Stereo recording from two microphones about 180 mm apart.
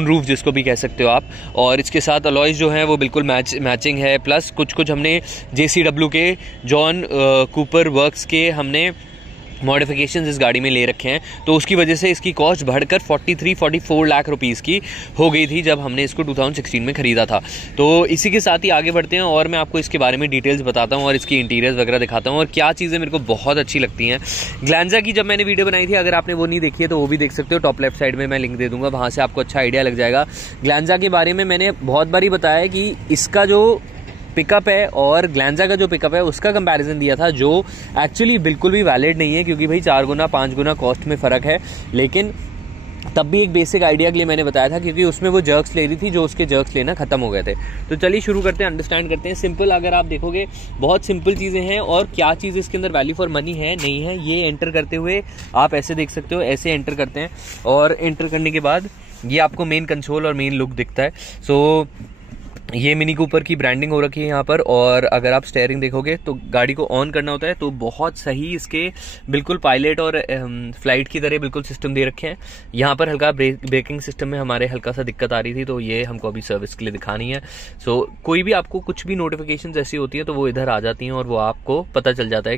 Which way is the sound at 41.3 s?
20° right (ahead or behind).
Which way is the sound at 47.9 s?
Centre (ahead or behind).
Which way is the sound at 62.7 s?
Centre (ahead or behind).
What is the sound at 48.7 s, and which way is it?
Speech, 30° left (ahead or behind).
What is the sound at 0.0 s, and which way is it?
Speech, 5° right (ahead or behind).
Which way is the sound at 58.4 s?
5° right (ahead or behind).